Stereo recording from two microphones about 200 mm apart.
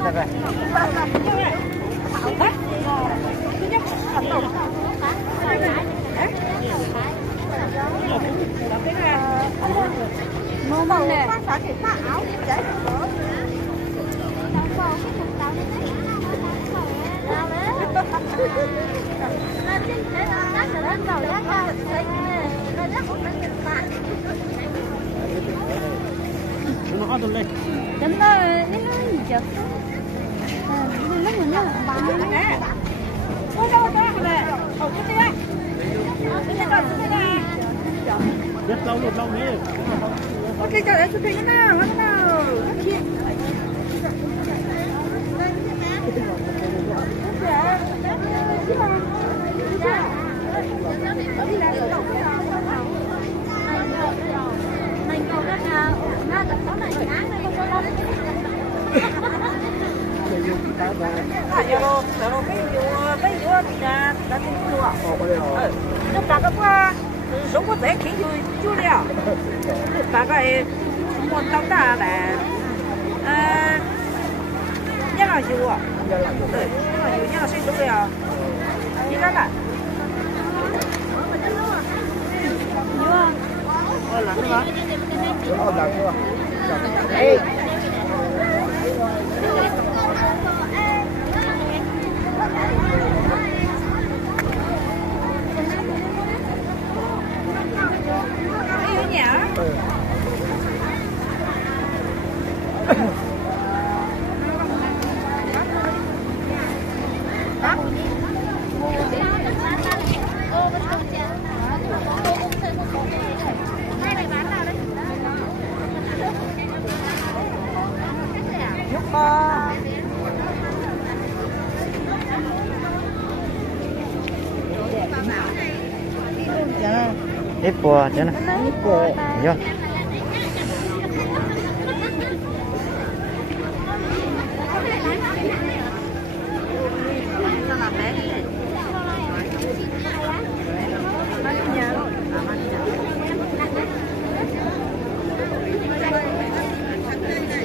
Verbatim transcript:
Đây mua màu nè. Nó được lên. Chúng ta nó gì chứ? Nó mình nó ba nè. Ôi đâu đó nè. Không có gì. Rất lâu rồi lâu nữa. Ok chờ em chụp hình nào, nó nào. Nó kia. Mình còn rất là nó là có này tháng này không có lắm. À giờ luôn, giờ luôn cái vụ cái vụ thì là đã tin chưa ạ? Ừ, nó cả cái qua sống có thể khiến vui chú liệu. Cả cái một tao ta là à nhất là dù ạ. Ừ, nhất là dù nhất là sinh sống liệu. Như thế là ôi là nó ôi là chưa ê yêu nhở 예뻐, 잖아. 예뻐. 야.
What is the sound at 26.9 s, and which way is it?
Speech, 20° right (ahead or behind).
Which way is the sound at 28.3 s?
45° right (ahead or behind).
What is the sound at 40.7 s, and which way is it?
Speech, 45° left (ahead or behind).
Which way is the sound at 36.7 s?
40° left (ahead or behind).